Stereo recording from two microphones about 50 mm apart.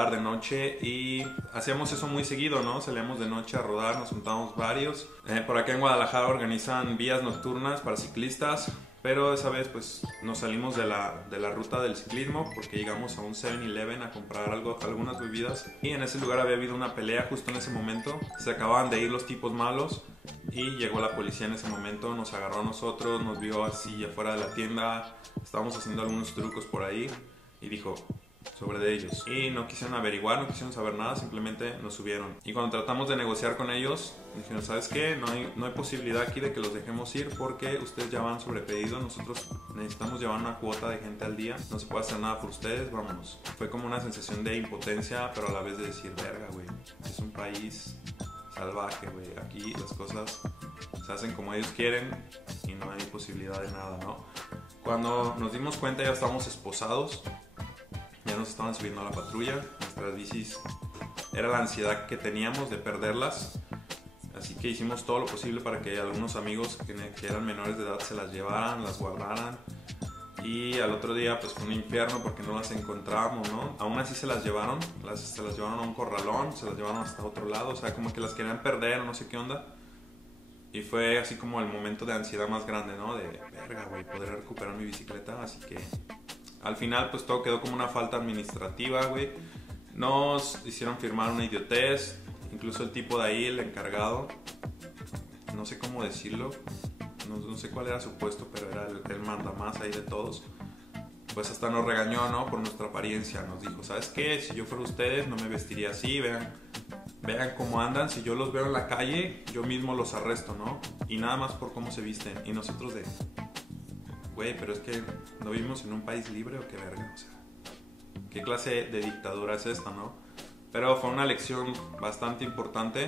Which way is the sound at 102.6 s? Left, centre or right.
Centre.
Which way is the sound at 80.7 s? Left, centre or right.
Centre.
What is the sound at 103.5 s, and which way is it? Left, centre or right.
Speech, centre.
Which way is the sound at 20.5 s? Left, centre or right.
Centre.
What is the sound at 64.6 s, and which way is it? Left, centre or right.
Speech, centre.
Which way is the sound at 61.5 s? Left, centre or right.
Centre.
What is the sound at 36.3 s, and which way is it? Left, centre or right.
Speech, centre.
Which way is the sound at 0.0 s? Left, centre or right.
Centre.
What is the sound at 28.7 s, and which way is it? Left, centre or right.
Speech, centre.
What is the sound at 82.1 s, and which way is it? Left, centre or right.
Speech, centre.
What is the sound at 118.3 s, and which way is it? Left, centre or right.
Speech, centre.